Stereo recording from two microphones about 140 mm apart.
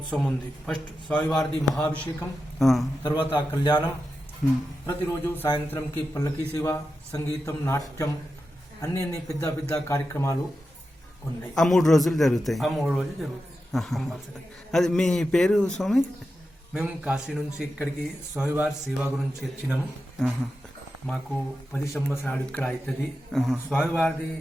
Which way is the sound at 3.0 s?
35° left (ahead or behind).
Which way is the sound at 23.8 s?
15° left (ahead or behind).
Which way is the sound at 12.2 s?
Centre (ahead or behind).